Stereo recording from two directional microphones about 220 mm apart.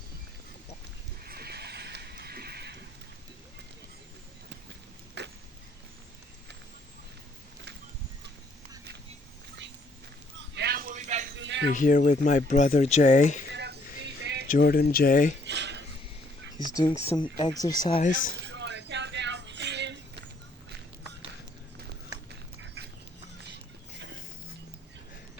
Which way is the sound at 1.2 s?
45° right (ahead or behind).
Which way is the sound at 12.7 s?
30° left (ahead or behind).